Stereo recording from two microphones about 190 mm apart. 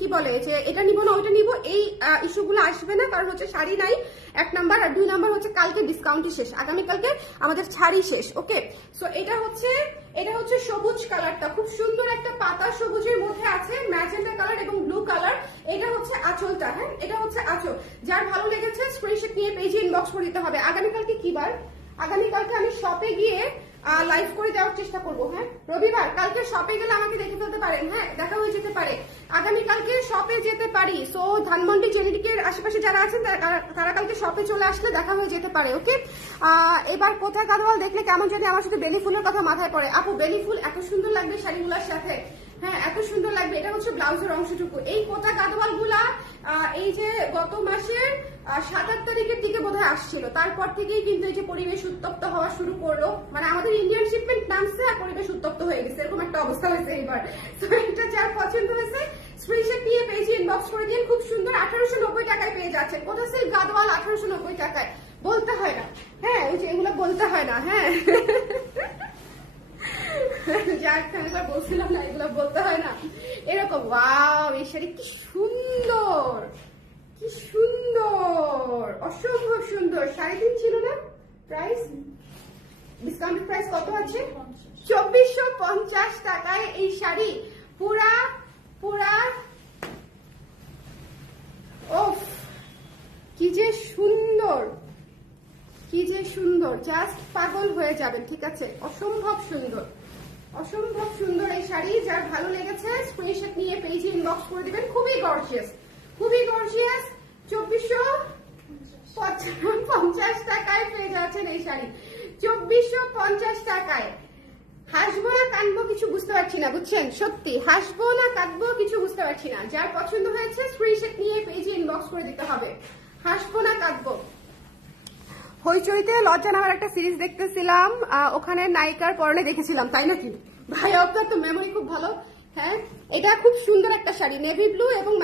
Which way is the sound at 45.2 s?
20° right (ahead or behind).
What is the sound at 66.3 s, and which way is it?
A woman's voice, 20° right (ahead or behind).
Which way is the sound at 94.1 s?
20° right (ahead or behind).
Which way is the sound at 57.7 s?
15° right (ahead or behind).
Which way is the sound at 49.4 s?
15° right (ahead or behind).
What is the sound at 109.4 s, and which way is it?
A woman's voice, 20° right (ahead or behind).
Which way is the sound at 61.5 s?
15° right (ahead or behind).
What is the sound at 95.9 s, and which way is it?
A woman's voice, 20° right (ahead or behind).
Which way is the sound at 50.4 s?
20° right (ahead or behind).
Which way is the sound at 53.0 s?
15° right (ahead or behind).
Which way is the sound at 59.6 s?
15° right (ahead or behind).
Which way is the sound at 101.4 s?
15° right (ahead or behind).